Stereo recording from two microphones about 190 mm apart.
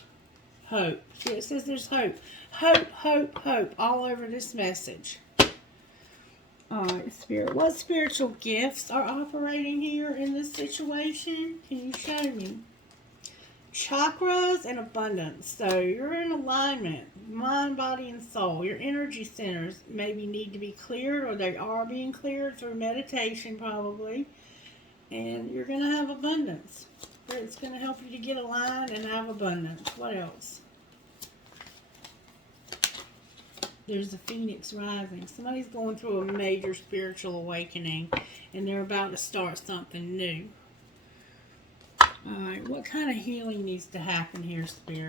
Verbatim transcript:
Hope. See, it says there's hope. Hope, hope, hope all over this message. Alright, Spirit. What spiritual gifts are operating here in this situation? Can you show me? Chakras and abundance. So you're in alignment. Mind, body, and soul. Your energy centers maybe need to be cleared, or they are being cleared through meditation probably. And you're going to have abundance. It's going to help you to get aligned and have abundance. What else? There's a phoenix rising. Somebody's going through a major spiritual awakening, and they're about to start something new. Alright, what kind of healing needs to happen here, Spirit?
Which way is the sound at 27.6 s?
40° left (ahead or behind).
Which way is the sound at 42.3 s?
40° left (ahead or behind).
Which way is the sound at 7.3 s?
45° left (ahead or behind).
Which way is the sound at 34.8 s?
40° left (ahead or behind).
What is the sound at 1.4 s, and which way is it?
Speech, 45° left (ahead or behind).